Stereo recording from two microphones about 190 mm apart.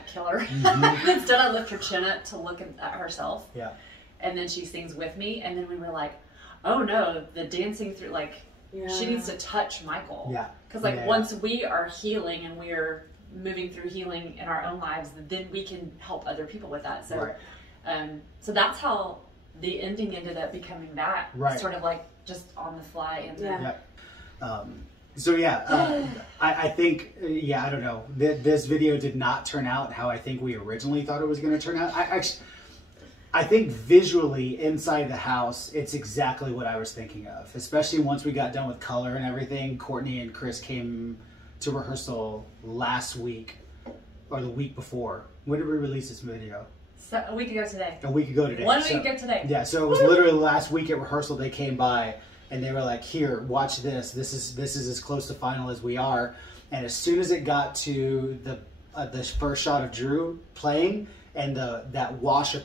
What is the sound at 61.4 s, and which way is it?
Speech, 20° left (ahead or behind).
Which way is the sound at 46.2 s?
10° left (ahead or behind).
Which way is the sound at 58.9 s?
20° left (ahead or behind).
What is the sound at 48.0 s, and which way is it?
Speech, 15° left (ahead or behind).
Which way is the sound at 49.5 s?
15° left (ahead or behind).